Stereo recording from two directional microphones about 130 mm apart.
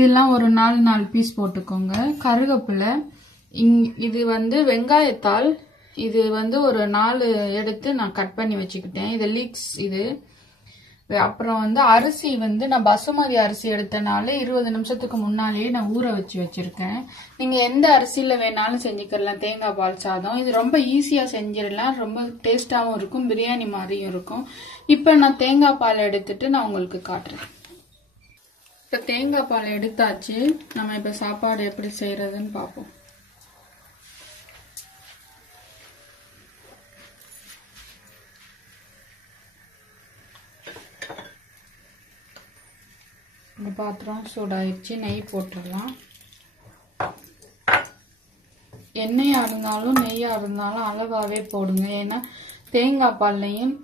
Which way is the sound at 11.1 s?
35° left (ahead or behind).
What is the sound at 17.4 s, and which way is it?
A woman's voice, 35° left (ahead or behind).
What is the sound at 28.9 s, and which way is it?
A woman's voice, 90° left.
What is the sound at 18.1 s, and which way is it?
A woman's voice, 45° left (ahead or behind).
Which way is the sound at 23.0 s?
50° left (ahead or behind).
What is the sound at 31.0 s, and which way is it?
Speech, 80° left.